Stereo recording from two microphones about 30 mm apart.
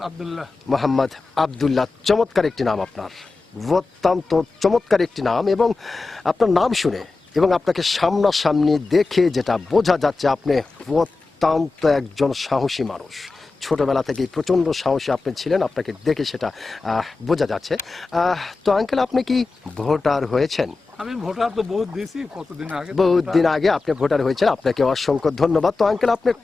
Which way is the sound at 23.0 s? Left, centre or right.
Centre.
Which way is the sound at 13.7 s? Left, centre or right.
Centre.